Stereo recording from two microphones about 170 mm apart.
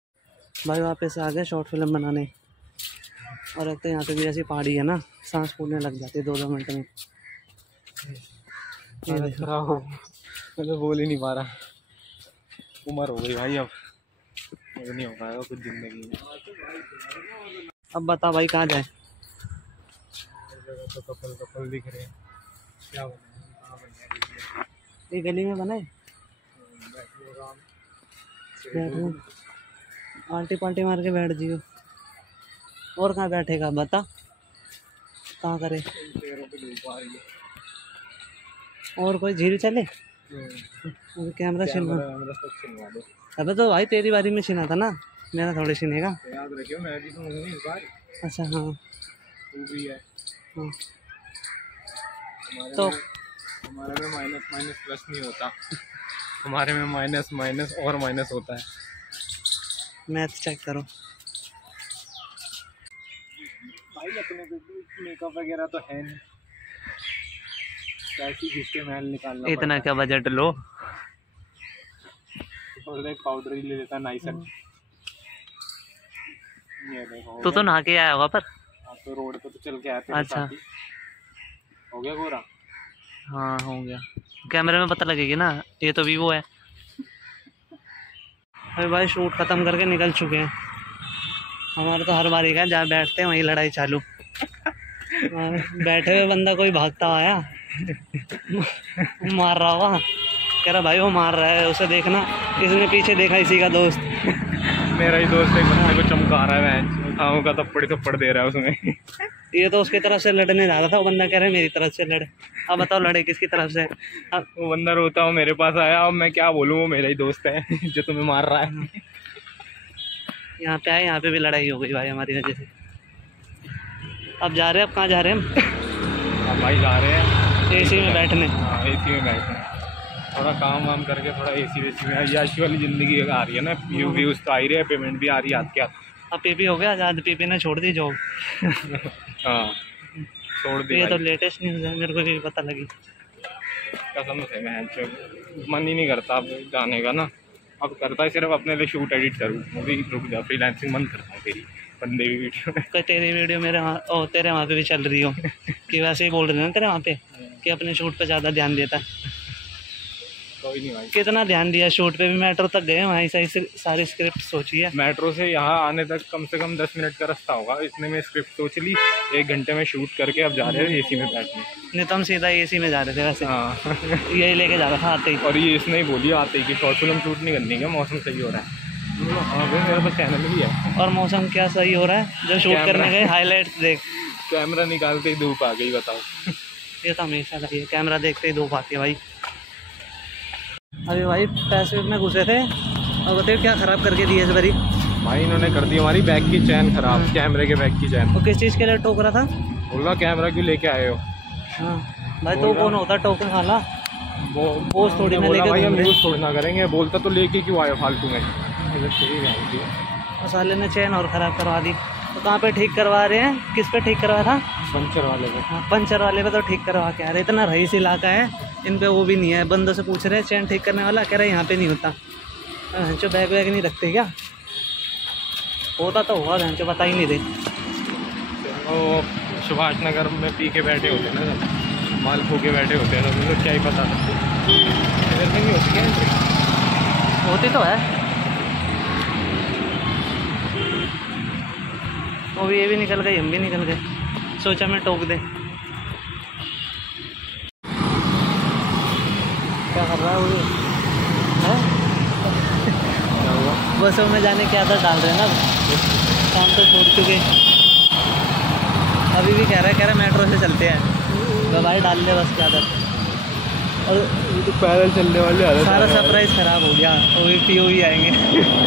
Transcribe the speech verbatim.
भाई वापस आ गए शॉर्ट फिल्म बनाने। और एक तो यहाँ पे भी ऐसी पहाड़ी है ना, सांस फूलने लग जाती है दो दो मिनट में। मैं तो बोल ही नहीं पा रहा, उम्र हो गई भाई, अब अब नहीं हो पाएगा कुछ जिंदगी में। अब बता भाई कहाँ जाए? तो कपल कपल दिख रहे हैं, क्या बनाए? ये गली में बनाए आल्टी पाल्टी मार के बैठ जियो। और कहाँ बैठेगा बता, कहाँ करे? और कोई झील चले? कैमरा छिनवा। अबे तो भाई तेरी बारी में छिना था ना, मेरा थोड़ी छिनेगा। याद रखियो मैं भी तो हूँ इस बार। अच्छा हाँ तू भी है। हाँ। तो हमारे में माइनस माइनस प्लस नहीं होता, हमारे में माइनस माइनस और माइनस होता है। मैथ चेक करो भाई। अपने मेकअप वगैरह तो है नहीं, कैसी घिसके महल निकालना। इतना क्या बजट लो, और एक पाउडर ही ले लेता नाइसर। ये देखो तो तो नहा के आया होगा पर। हाँ तो रोड पे तो चल के आया था। अच्छा हो गया गोरा? हाँ हो गया, कैमरे में पता लगेगी ना, ये तो वीवो है। अरे भाई शूट खत्म करके निकल चुके हैं। हमारा तो हर बार का जहाँ बैठते हैं वहीं लड़ाई चालू। बैठे हुए बंदा कोई भागता आया मार रहा हुआ, कह रहा भाई वो मार रहा है उसे देखना। इसने पीछे देखा इसी का दोस्त, मेरा ही दोस्त एक बंदे को चमका रहा है, खाओं का थप्पड़ थप्पड़ दे रहा है उसमें। ये तो उसकी तरफ से लड़ने जा रहा था, वो बंदा कह रहा है मेरी तरफ से लड़े। अब बताओ लड़े किसकी तरफ से? अब वो बंदा रोता हूँ मेरे पास आया, अब मैं क्या बोलूँ, वो मेरा ही दोस्त है जो तुम्हें मार रहा है। यहाँ पे आए, यहाँ पे भी लड़ाई हो गई भाई हमारी वजह से। अब जा रहे हैं, अब कहाँ जा रहे हैं हम? अब भाई जा रहे हैं एसी में बैठने। हाँ एसी में बैठने, थोड़ा काम वाम करके थोड़ा एसी वेसी में। याशी वाली ज़िंदगी आ रही है ना, व्यू व्यूज़ तो आ ही रहे हैं, पेमेंट भी आ रही है हाथ के हाथ। अब पीपी हो गया, आज पीपी ने छोड़ दी जॉब। हाँ छोड़ दी। ये तो लेटेस्ट न्यूज़ है, मेरे को भी पता लगी कसम से। मैं मन ही नहीं करता अब जाने का ना, अब करता है सिर्फ अपने लिए शूट एडिट करूँ। मूवी रुक जा, फ्रीलांसिंग बंद करता हूँ तेरी बंदे भी वीडियो में। तेरी वीडियो मेरे वहाँ ओ तेरे वहाँ पे भी चल रही हो कि वैसे ही बोल रहे हैं ना तेरे वहाँ पे कि अपने शूट पे ज़्यादा ध्यान देता है। कोई नहीं भाई, कितना ध्यान दिया शूट पे भी। मेट्रो तक गए, वहीं सही से सारी स्क्रिप्ट सोची है। मेट्रो से यहाँ आने तक कम से कम दस मिनट का रास्ता होगा, इसने में स्क्रिप्ट सोच ली, एक घंटे में शूट करके अब जा रहे हैं एसी में बैठने। नहीं तो हम सीधा एसी में जा रहे थे वैसे। हाँ यही लेके जा रहा था आते ही। और ये इसने ही बोली आते ही कि शॉर्ट फिल्म शूट नहीं करनी है, मौसम सही हो रहा है। हाँ भाई मेरे पास चैनल भी है। और मौसम क्या सही हो रहा है? जो शूट करने गए हाईलाइट देख, कैमरा निकालते ही धूप आ गई, बताओ। ये तो हमेशा रही है, कैमरा देखते ही धूप आती है भाई। अभी भाई पैसे में घुसे थे और बताइए क्या ख़राब करके दिए इस बारी भाई। इन्होंने कर दी हमारी बैग की चैन ख़राब, कैमरे के बैग की चैन। तो किस चीज़ के लिए टोक रहा था? बोल रहा कैमरा क्यों लेके आए हो। हाँ भाई तो कौन होता टोकन वाला? वो पोस्ट थोड़ी ना लेके भाई, हम यूज़ थोड़ी ना करेंगे। बोलता तो लेके क्यों आए फालतू में। साले ने चैन और ख़राब करवा दी। तो कहाँ पे ठीक करवा रहे हैं? किस पे ठीक करवा था? पंचर वाले पे। हाँ पंचर वाले पे तो ठीक करवा के आ रहे। इतना रईस इलाका है, इन पे वो भी नहीं है। बंदों से पूछ रहे हैं चैन ठीक करने वाला, कह रहे यहाँ पे नहीं होता। भैंचो बैग वैग नहीं रखते क्या? होता तो हुआ, भैंचो बता ही नहीं दे। वो सुभाष नगर में पी के बैठे होते ना, माल खो के बैठे होते हैं, तो मुझे क्या ही पता सकते। इधर में नहीं होती क्या एंट्री? होती तो है। वो भी ये भी निकल गए, हम भी निकल गए। सोचा मैं टोक दे। क्या कर रहा है वो है? बसों में जाने की आदत डाल रहे हैं ना, काम तो छोड़ चुके। अभी भी कह रहा है कह रहा है मेट्रो से चलते हैं। भाई डाल ले बस की आदत। और तो पैदल चलने वाले सारा सरप्राइज ख़राब हो गया। वो भी पी ओ भी आएंगे।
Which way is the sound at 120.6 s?
20° right (ahead or behind).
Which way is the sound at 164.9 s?
15° left (ahead or behind).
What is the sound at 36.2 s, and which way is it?
Speech, 30° left (ahead or behind).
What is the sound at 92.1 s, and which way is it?
Speech, 40° right (ahead or behind).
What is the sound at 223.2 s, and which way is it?
Speech, 50° right (ahead or behind).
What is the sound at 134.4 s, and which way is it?
A man's voice, centre (ahead or behind).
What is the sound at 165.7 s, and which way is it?
A man's voice, centre (ahead or behind).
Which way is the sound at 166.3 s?
20° left (ahead or behind).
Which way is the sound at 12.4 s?
35° left (ahead or behind).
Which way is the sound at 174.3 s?
50° right (ahead or behind).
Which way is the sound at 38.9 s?
55° right (ahead or behind).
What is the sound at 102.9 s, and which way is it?
Speech, 50° right (ahead or behind).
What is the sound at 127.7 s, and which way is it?
Speech, 45° right (ahead or behind).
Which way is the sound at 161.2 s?
40° right (ahead or behind).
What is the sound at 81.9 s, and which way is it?
Speech, 20° right (ahead or behind).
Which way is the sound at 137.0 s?
45° right (ahead or behind).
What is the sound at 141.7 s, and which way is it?
Speech, 25° right (ahead or behind).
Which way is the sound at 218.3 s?
70° right (ahead or behind).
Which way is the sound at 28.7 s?
20° right (ahead or behind).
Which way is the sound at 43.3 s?
55° right (ahead or behind).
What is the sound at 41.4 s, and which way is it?
Speech, 55° right (ahead or behind).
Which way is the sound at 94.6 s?
15° left (ahead or behind).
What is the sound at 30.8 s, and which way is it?
Speech, 50° right (ahead or behind).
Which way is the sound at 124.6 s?
40° right (ahead or behind).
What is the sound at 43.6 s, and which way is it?
Speech, 70° right (ahead or behind).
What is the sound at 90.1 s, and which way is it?
Speech, 50° right (ahead or behind).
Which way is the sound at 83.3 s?
10° left (ahead or behind).